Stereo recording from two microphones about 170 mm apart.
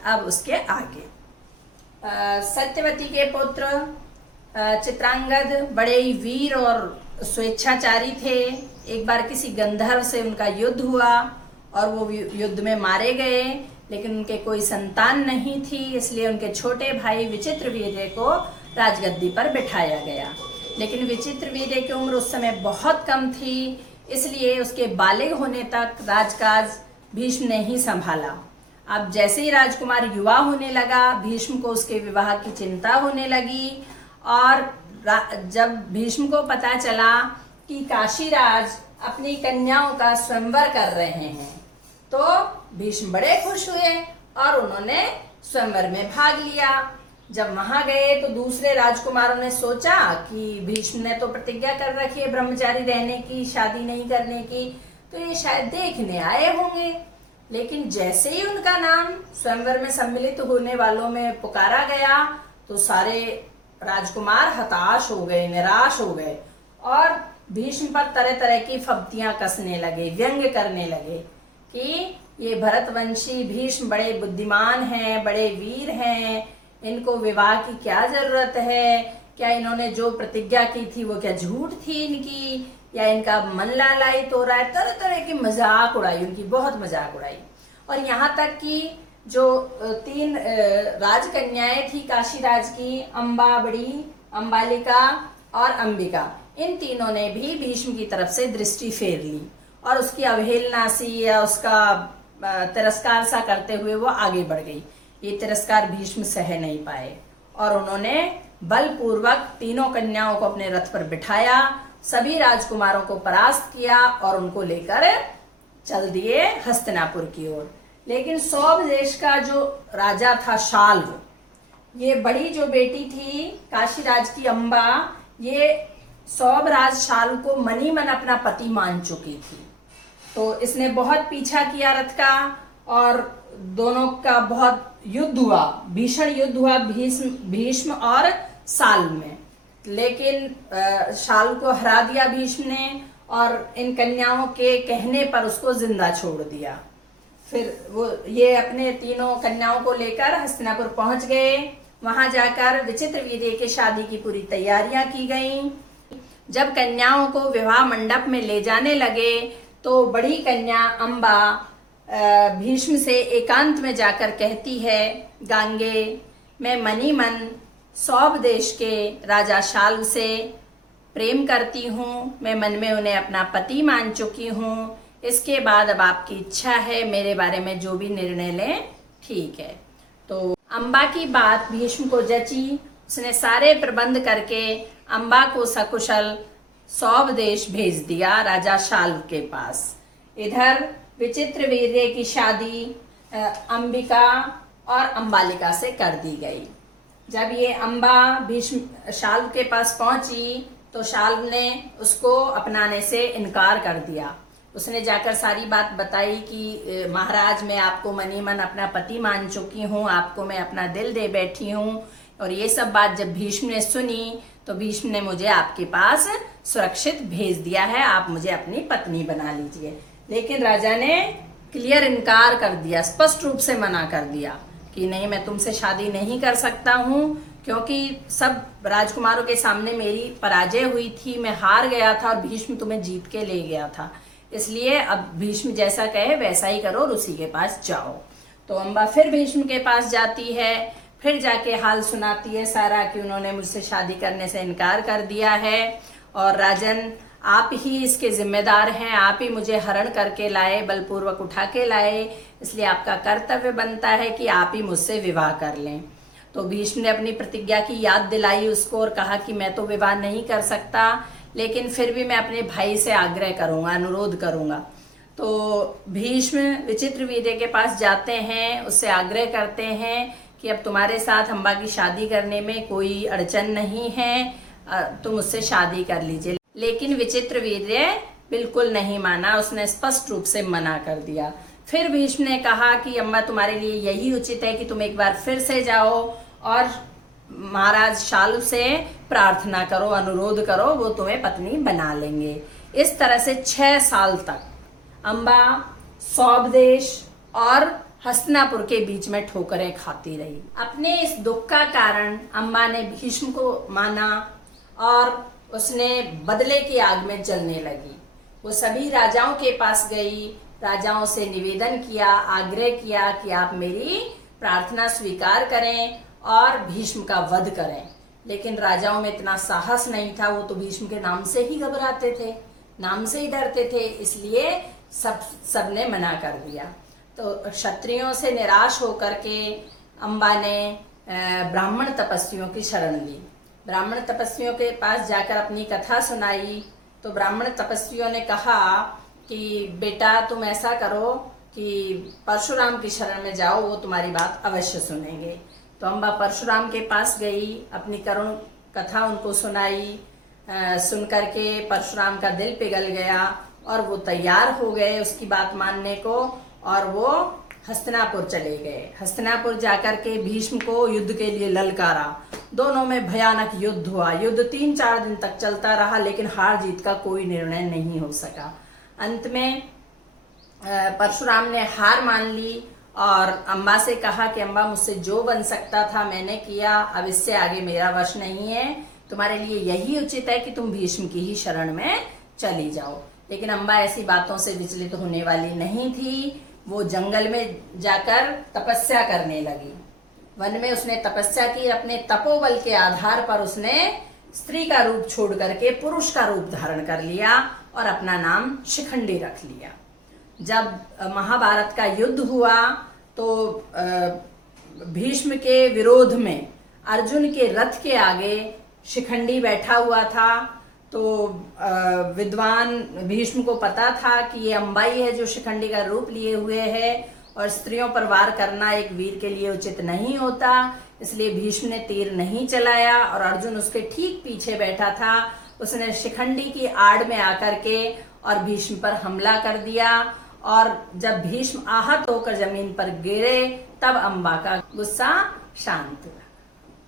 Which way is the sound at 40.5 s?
20° left (ahead or behind).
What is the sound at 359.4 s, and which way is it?
A woman's voice, 10° left (ahead or behind).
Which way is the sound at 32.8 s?
5° left (ahead or behind).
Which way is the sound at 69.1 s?
10° left (ahead or behind).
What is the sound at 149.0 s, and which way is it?
Speech, 20° left (ahead or behind).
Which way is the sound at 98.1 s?
5° left (ahead or behind).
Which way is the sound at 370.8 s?
15° left (ahead or behind).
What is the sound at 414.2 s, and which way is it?
A woman's voice, 10° left (ahead or behind).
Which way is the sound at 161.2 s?
10° left (ahead or behind).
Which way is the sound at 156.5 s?
5° left (ahead or behind).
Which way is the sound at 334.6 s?
20° left (ahead or behind).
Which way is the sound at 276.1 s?
5° right (ahead or behind).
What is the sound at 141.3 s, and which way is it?
A woman's voice, 10° left (ahead or behind).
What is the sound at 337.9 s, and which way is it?
A woman's voice, 20° left (ahead or behind).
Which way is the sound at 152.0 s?
10° left (ahead or behind).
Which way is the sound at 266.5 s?
5° right (ahead or behind).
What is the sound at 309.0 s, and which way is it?
A woman's voice, 25° left (ahead or behind).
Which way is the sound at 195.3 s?
20° left (ahead or behind).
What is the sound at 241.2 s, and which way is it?
A woman's voice, 10° left (ahead or behind).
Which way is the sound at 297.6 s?
Centre (ahead or behind).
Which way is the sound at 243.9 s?
10° left (ahead or behind).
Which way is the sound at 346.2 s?
10° left (ahead or behind).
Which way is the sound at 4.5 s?
15° left (ahead or behind).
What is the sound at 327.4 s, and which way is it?
A woman's voice, 15° left (ahead or behind).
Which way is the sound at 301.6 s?
15° left (ahead or behind).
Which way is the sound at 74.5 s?
15° left (ahead or behind).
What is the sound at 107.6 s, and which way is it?
A woman's voice, 10° left (ahead or behind).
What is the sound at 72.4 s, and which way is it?
A woman's voice, 15° left (ahead or behind).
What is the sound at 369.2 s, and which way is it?
A woman's voice, 15° left (ahead or behind).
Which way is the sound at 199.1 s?
15° left (ahead or behind).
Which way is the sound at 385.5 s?
15° left (ahead or behind).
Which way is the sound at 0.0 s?
5° left (ahead or behind).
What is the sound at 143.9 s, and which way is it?
A woman's voice, 10° left (ahead or behind).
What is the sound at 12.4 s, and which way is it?
A woman's voice, 5° left (ahead or behind).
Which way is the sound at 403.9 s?
15° left (ahead or behind).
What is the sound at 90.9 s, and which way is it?
A woman's voice, 20° left (ahead or behind).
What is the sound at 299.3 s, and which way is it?
A woman's voice, 5° right (ahead or behind).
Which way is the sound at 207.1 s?
25° left (ahead or behind).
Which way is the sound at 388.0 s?
25° left (ahead or behind).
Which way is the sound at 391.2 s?
20° left (ahead or behind).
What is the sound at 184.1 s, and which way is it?
A woman's voice, centre (ahead or behind).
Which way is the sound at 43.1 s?
20° left (ahead or behind).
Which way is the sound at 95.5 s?
15° left (ahead or behind).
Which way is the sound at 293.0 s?
5° left (ahead or behind).